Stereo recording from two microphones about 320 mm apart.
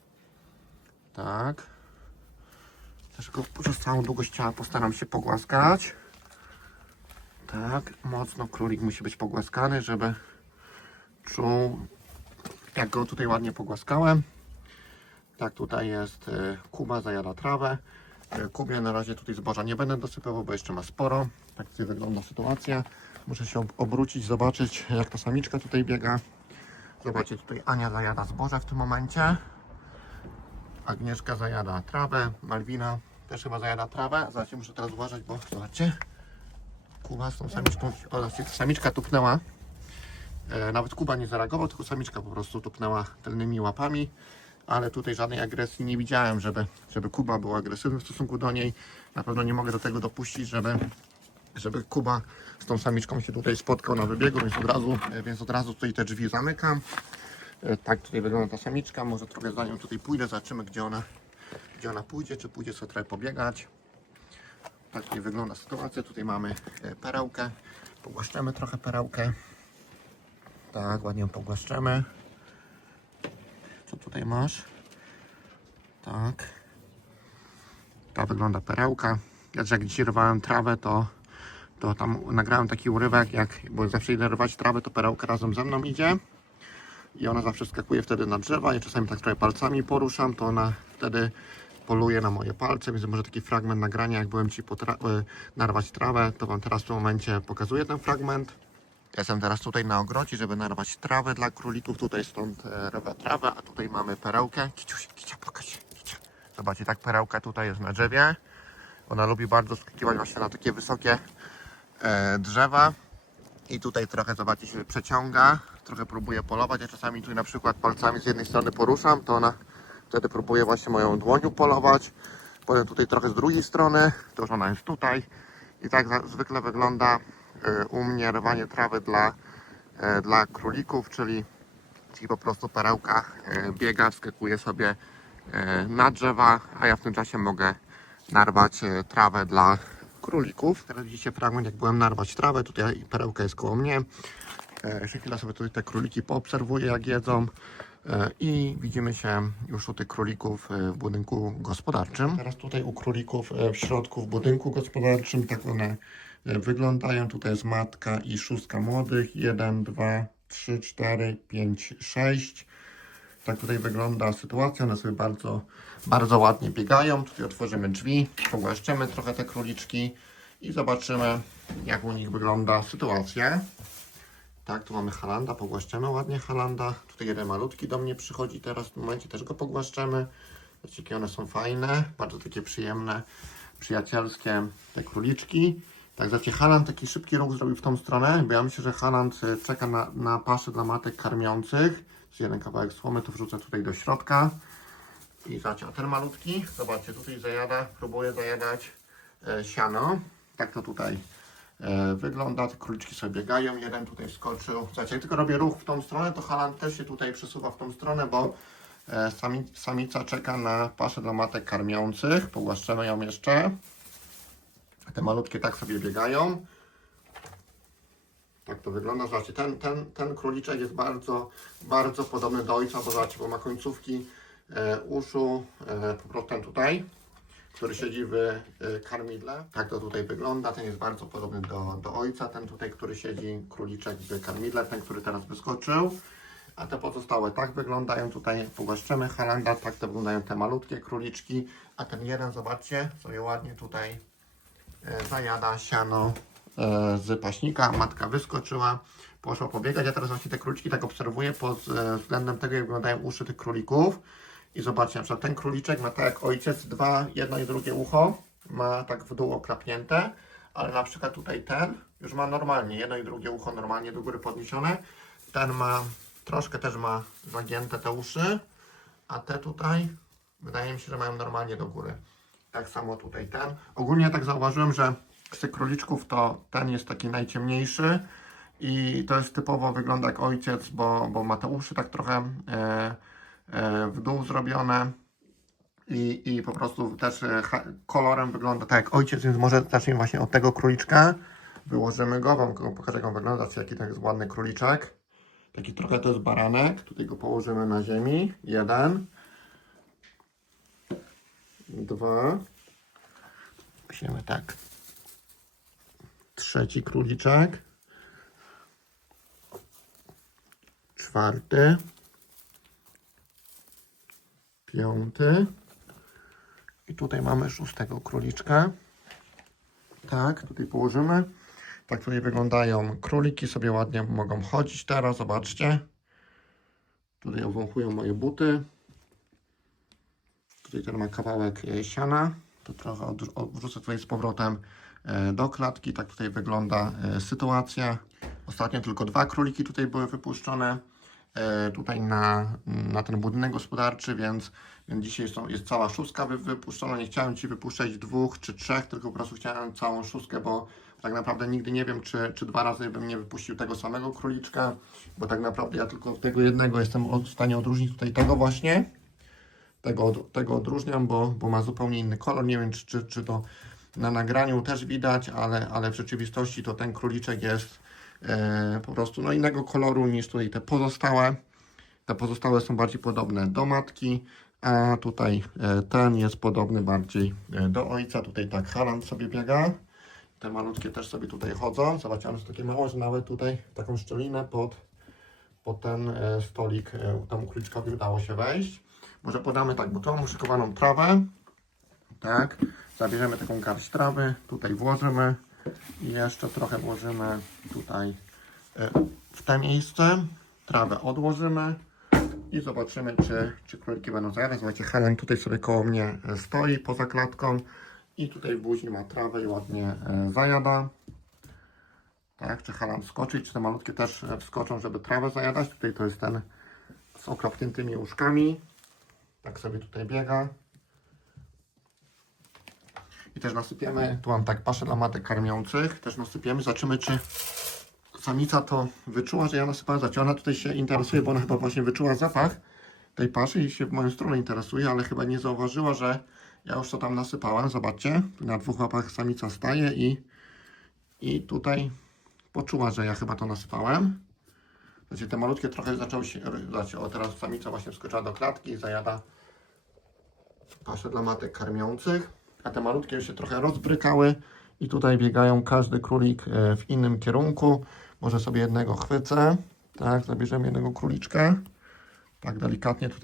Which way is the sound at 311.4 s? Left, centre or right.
Centre.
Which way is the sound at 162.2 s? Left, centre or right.
Centre.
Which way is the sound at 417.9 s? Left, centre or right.
Centre.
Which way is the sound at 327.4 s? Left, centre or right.
Centre.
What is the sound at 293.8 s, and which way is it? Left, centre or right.
Speech, centre.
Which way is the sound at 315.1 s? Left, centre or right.
Centre.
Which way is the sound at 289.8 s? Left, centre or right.
Centre.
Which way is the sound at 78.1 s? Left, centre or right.
Centre.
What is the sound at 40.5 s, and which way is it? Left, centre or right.
A man's voice, centre.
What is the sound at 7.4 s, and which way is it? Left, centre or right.
Speech, centre.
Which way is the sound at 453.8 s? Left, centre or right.
Centre.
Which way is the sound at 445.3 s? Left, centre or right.
Centre.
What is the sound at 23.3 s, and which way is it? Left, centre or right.
A man's voice, centre.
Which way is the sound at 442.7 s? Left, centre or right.
Centre.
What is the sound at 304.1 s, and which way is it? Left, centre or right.
Speech, centre.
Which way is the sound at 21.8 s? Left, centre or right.
Centre.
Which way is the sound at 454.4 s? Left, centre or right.
Centre.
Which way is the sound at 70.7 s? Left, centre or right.
Centre.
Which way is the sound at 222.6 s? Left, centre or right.
Centre.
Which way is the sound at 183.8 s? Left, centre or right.
Centre.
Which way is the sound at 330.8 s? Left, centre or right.
Centre.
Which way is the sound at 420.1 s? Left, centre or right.
Centre.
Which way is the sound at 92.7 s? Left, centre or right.
Centre.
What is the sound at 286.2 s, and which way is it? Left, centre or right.
A man's voice, centre.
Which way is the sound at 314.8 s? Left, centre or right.
Centre.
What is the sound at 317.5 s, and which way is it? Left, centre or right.
Speech, centre.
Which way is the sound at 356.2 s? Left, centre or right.
Centre.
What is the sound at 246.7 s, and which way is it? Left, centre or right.
Speech, centre.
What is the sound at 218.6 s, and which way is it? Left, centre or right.
Speech, centre.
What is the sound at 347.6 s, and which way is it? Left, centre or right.
Speech, centre.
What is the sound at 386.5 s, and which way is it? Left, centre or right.
Speech, centre.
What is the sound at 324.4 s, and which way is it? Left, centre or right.
Speech, centre.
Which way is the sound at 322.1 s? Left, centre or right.
Centre.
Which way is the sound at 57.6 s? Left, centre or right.
Centre.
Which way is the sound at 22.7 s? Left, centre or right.
Centre.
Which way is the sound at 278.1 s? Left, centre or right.
Centre.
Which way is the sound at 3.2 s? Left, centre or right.
Centre.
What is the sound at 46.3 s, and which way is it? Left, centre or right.
Speech, centre.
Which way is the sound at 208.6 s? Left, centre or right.
Centre.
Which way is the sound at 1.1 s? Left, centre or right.
Centre.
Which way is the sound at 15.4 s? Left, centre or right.
Centre.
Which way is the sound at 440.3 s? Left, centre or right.
Centre.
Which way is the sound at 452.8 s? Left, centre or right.
Centre.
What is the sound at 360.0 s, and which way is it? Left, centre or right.
Speech, centre.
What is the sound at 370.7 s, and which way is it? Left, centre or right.
Speech, centre.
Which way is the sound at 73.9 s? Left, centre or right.
Centre.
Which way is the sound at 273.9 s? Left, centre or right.
Centre.